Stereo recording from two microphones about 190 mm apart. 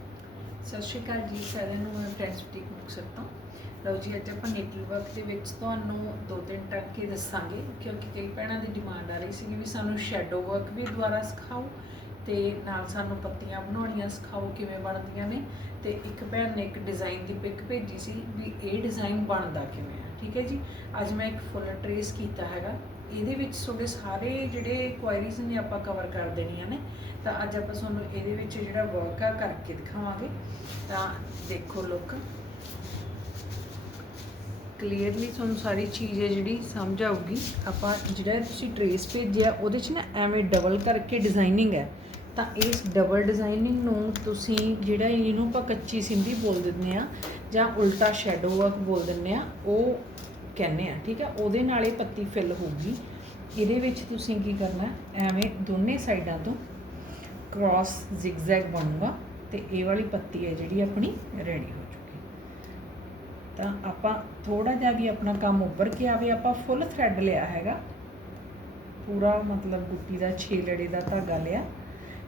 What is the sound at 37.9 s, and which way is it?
Speech, 25° right (ahead or behind).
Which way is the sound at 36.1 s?
5° left (ahead or behind).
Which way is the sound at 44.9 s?
40° right (ahead or behind).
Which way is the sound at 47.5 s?
40° right (ahead or behind).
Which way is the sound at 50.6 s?
40° right (ahead or behind).